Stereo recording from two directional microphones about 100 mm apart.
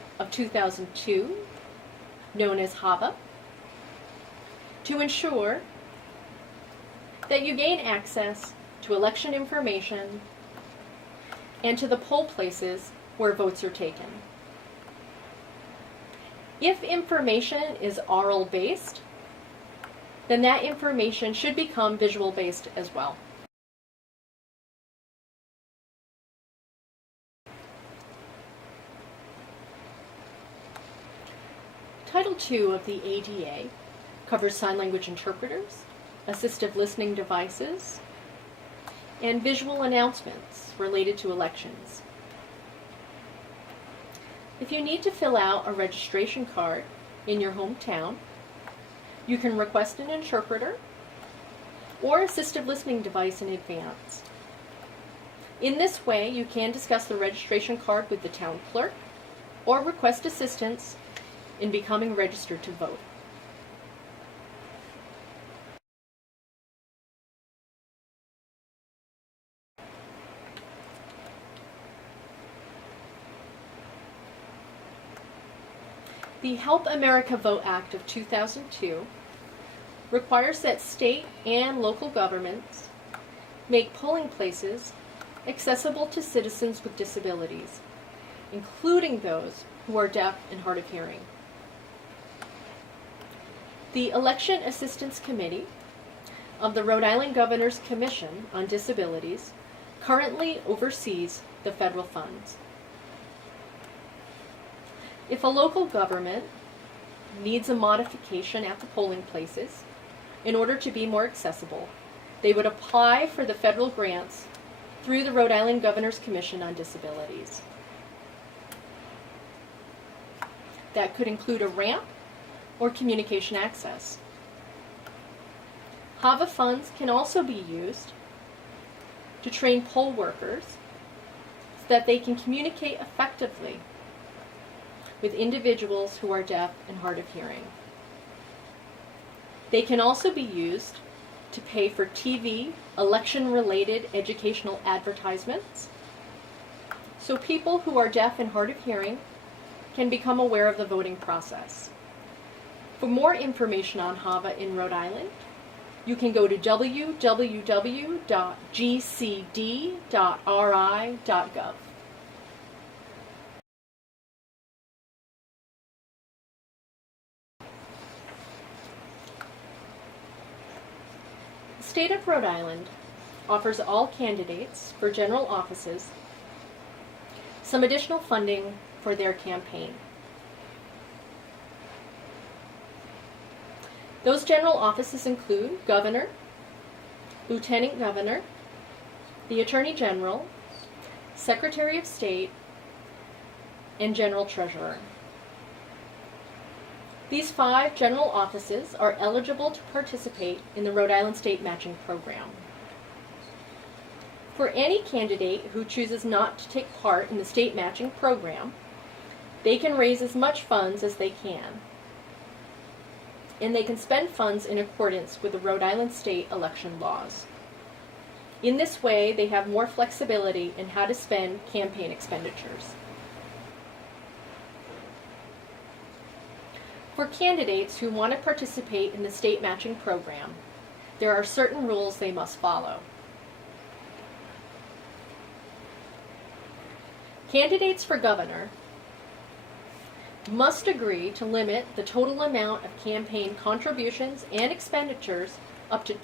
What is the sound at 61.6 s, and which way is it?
A woman's voice, 90° right.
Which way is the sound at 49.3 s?
90° right.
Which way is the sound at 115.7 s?
80° right.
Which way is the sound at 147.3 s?
90° right.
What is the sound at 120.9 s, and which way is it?
A woman's voice, 85° right.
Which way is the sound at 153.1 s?
80° right.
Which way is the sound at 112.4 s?
90° right.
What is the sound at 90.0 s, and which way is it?
A woman's voice, 75° right (ahead or behind).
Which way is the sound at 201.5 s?
70° right (ahead or behind).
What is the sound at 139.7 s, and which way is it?
Speech, 85° right.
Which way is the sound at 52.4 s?
85° right.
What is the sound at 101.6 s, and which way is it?
A woman's voice, 85° right.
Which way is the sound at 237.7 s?
85° right.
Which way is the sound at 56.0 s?
80° right.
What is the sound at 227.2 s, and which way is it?
A woman's voice, 75° right (ahead or behind).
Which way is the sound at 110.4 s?
80° right.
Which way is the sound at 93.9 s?
85° right.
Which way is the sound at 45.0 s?
80° right.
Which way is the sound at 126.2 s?
80° right.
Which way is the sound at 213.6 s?
75° right (ahead or behind).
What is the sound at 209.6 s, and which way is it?
A woman's voice, 70° right (ahead or behind).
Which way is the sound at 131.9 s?
85° right.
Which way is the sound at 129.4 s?
85° right.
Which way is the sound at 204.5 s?
80° right.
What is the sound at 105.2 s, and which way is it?
A woman's voice, 85° right.